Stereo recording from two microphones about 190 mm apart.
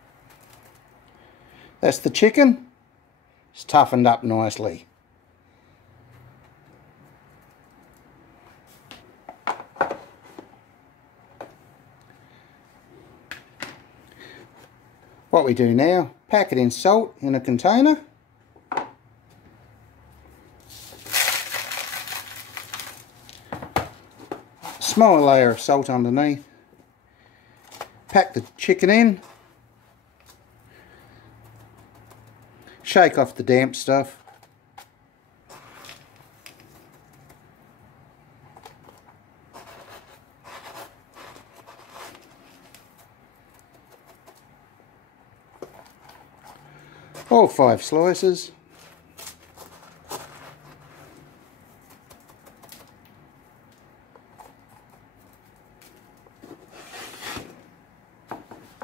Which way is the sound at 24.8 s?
35° left (ahead or behind).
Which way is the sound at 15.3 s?
40° left (ahead or behind).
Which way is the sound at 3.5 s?
25° left (ahead or behind).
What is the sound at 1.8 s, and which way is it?
Speech, 35° left (ahead or behind).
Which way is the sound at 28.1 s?
45° left (ahead or behind).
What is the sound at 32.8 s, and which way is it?
Speech, 50° left (ahead or behind).